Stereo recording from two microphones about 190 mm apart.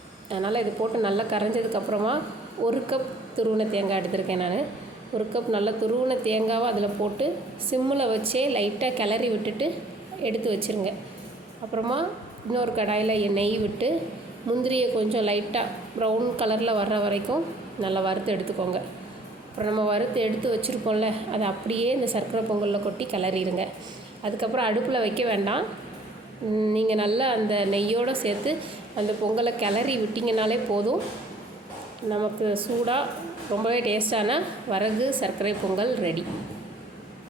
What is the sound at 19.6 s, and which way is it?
A woman's voice, 25° right (ahead or behind).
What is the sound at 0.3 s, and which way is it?
A woman's voice, 30° right (ahead or behind).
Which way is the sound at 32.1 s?
30° right (ahead or behind).